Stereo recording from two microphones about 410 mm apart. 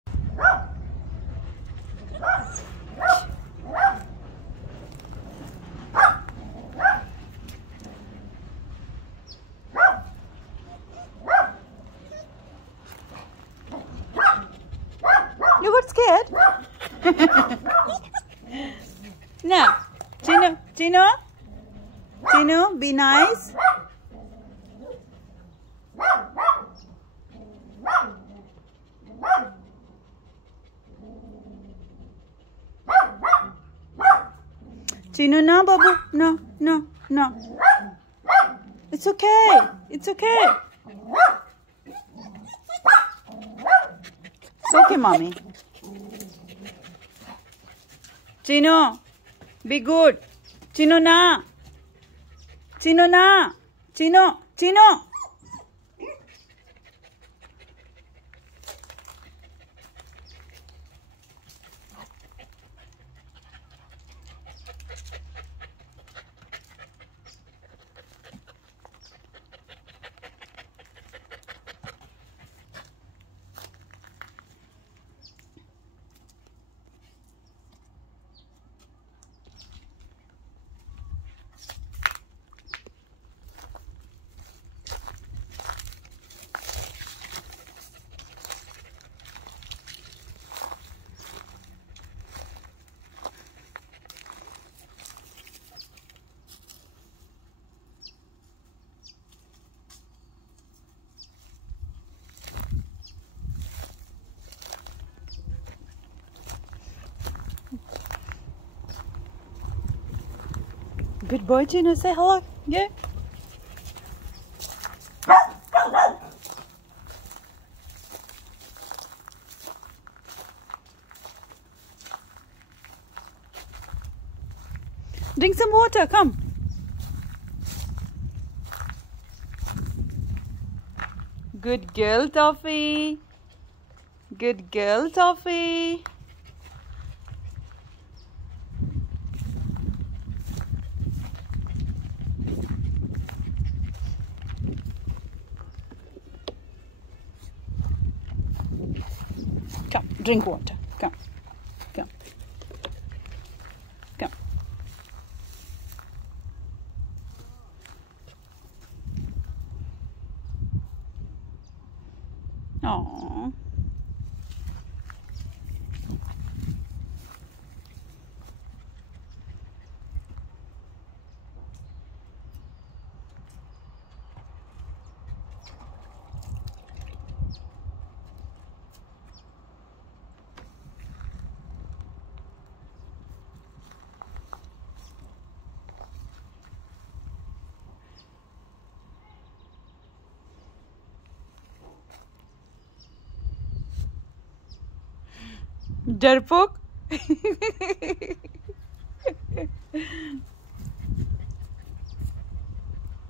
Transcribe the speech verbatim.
You got scared? No. Tino, Tino? Tino, be nice. Tino, no, Babu. No, no, no. It's okay. It's okay. It's okay, Mommy. Tino, be good. Tino, na. Tino, na. Tino, Tino. Good boy, Tino. Say hello. Yeah. Drink some water. Come. Good girl, Toffee. Good girl, Toffee. Come, drink water. Come, come, come. Aww. Darpok.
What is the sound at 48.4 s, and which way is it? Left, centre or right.
Speech, centre.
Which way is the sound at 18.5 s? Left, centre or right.
Centre.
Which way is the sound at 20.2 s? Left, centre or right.
Centre.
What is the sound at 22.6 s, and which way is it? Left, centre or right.
A woman's voice, centre.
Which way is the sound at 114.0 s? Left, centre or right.
Right.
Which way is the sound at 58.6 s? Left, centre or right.
Right.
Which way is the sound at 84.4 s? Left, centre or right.
Right.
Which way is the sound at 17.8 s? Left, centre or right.
Centre.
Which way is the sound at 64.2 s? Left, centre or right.
Right.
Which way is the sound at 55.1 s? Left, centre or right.
Right.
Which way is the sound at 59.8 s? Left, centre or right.
Right.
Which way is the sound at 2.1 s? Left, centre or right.
Right.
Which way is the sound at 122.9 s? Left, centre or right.
Right.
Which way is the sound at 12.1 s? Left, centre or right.
Right.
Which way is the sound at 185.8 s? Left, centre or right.
Right.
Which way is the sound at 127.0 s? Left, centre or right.
Right.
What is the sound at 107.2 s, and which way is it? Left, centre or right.
Walk, right.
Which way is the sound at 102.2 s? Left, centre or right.
Right.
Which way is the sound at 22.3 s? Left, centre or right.
Centre.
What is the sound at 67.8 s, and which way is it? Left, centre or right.
Dog, centre.